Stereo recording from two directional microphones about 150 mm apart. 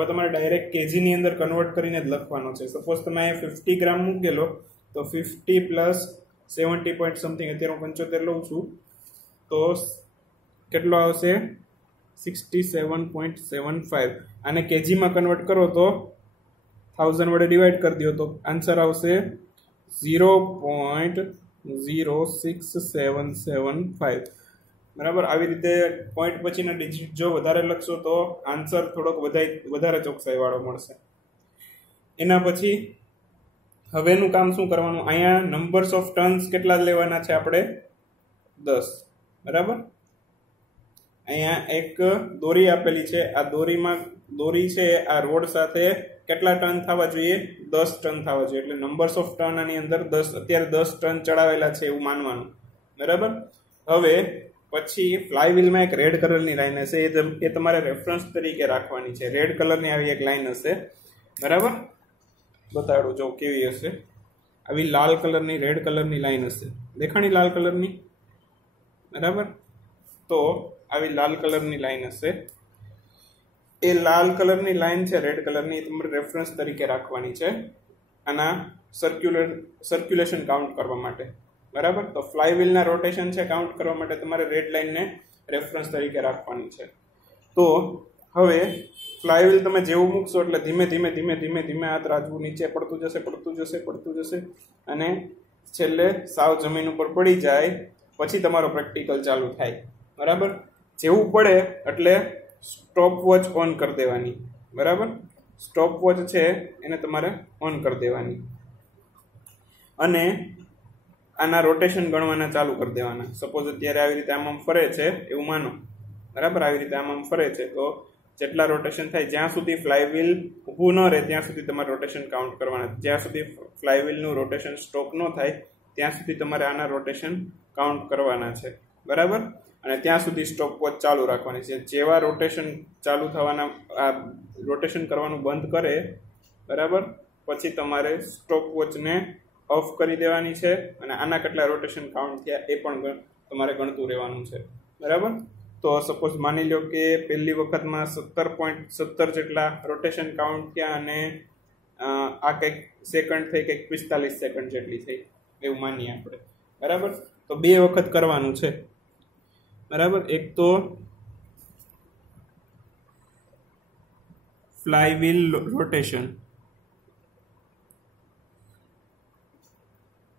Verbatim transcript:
તમારે ડાયરેક્ટ કેજીની અંદર કન્વર્ટ કરીને જ લખવાનો છે. સપોઝ તમે અહીંયા ફિફ્ટી ગ્રામ મૂકેલો તો fifty plus seventy point something, અત્યારે હું પંચોતેર લઉં છું તો કેટલો આવશે sixty seven point seven five. આને કેજીમાં કન્વર્ટ કરો તો થાઉઝન્ડ વડે ડિવાઈડ કરી દો તો આન્સર આવશે zero point zero six seven seven five. બરાબર. આવી રીતે પોઈન્ટ પછીના ડિજિટ જો વધારે લખશો તો આન્સર થોડોક વધારે ચોકસાઈવાળો મળશે. એના પછી હવેનું કામ શું કરવાનું, અહીંયા નંબર્સ ઓફ ટર્ન્સ કેટલા લેવાના છે આપણે દસ. બરાબર. અહીંયા એક દોરી આપેલી છે, આ દોરીમાં દોરી છે આ રોડ સાથે કેટલા ટર્ન થવા જોઈએ દસ ટર્ન થવા જોઈએ, એટલે નંબર્સ ઓફ ટર્ન આની અંદર દસ, અત્યારે દસ ટર્ન ચડાવેલા છે એવું માનવાનું. બરાબર. હવે પછી ફ્લાયવ્હીલમાં એક રેડ કલરની લાઈન હશે, એ તમારે રેફરન્સ તરીકે રાખવાની છે. રેડ કલરની આવી એક લાઈન હશે. બરાબર. બતાડું જો કેવી હશે. આવી લાલ કલરની રેડ કલરની લાઈન હશે, દેખાણી લાલ કલરની. બરાબર. તો આવી લાલ કલરની લાઈન હશે, એ લાલ કલરની લાઈન છે રેડ કલરની, તમારે રેફરન્સ તરીકે રાખવાની છે આના સર્ક્યુલર સર્ક્યુલેશન કાઉન્ટ કરવા માટે. બરાબર. તો ફ્લાયવ્હીલના રોટેશન છે કાઉન્ટ કરવા માટે તમારે રેડ લાઈનને રેફરન્સ તરીકે રાખવાની છે. તો હવે ફ્લાયવ્હીલ તમે જેવું મૂકશો એટલે ધીમે ધીમે ધીમે ધીમે ધીમે આ ત્રાજવું નીચે પડતું જશે પડતું જશે પડતું જશે અને છેલ્લે સાવ જમીન ઉપર પડી જાય પછી તમારો પ્રેક્ટિકલ ચાલુ થાય. બરાબર. જેવું પડે એટલે સ્ટોપ વોચ ઓન કરી દેવાની. બરાબર. સ્ટોપ વોચ છે એને તમારે ઓન કરી દેવાની અને આના રોટેશન ગણવાના ચાલુ કરી દેવાના. સપોઝ અત્યારે આવી રીતે આમ આમ ફરે છે એવું માનો. બરાબર. આવી રીતે આમ આમ ફરે છે તો જેટલા રોટેશન થાય જ્યાં સુધી ફ્લાયવ્હીલ ઊભું ન રહે ત્યાં સુધી તમારે રોટેશન કાઉન્ટ કરવાના. જ્યાં સુધી ફ્લાયવ્હીલનું રોટેશન સ્ટોપ ન થાય ત્યાં સુધી તમારે આના રોટેશન કાઉન્ટ કરવાના છે. બરાબર. અને ત્યાં સુધી સ્ટોપ વોચ ચાલુ રાખવાની છે. જેવા રોટેશન ચાલુ થવાના આ રોટેશન કરવાનું બંધ કરે બરાબર પછી તમારે સ્ટોપ વોચને ઓફ કરી દેવાની છે અને આના કેટલા રોટેશન કાઉન્ટ થયા એ પણ તમારે ગણતું રહેવાનું છે. બરાબર. તો સપોઝ માની લો કે પહેલી વખતમાં સત્તર પોઈન્ટ સત્તર જેટલા રોટેશન કાઉન્ટ થયા અને આ કંઈક સેકન્ડ થઈ કંઈક પિસ્તાલીસ સેકન્ડ જેટલી થઈ એવું માનીએ આપણે. બરાબર. તો બે વખત કરવાનું છે. બરાબર. એક તો ફ્લાયવ્હીલ રોટેશન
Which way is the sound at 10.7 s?
30° right (ahead or behind).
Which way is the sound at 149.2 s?
15° right (ahead or behind).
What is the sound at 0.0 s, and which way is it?
Speech, 30° right (ahead or behind).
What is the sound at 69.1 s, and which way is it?
A man's voice, 35° right (ahead or behind).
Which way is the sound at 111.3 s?
15° right (ahead or behind).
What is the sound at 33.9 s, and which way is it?
Speech, 35° right (ahead or behind).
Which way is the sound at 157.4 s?
35° right (ahead or behind).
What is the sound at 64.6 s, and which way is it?
A man's voice, 35° right (ahead or behind).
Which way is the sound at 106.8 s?
15° right (ahead or behind).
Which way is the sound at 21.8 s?
35° right (ahead or behind).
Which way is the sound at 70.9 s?
20° right (ahead or behind).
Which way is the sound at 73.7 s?
25° right (ahead or behind).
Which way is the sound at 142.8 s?
30° right (ahead or behind).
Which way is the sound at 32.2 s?
35° right (ahead or behind).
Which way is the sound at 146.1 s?
25° right (ahead or behind).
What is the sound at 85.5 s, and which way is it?
Speech, 35° right (ahead or behind).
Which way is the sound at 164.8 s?
60° right (ahead or behind).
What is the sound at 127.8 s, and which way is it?
A man's voice, 10° right (ahead or behind).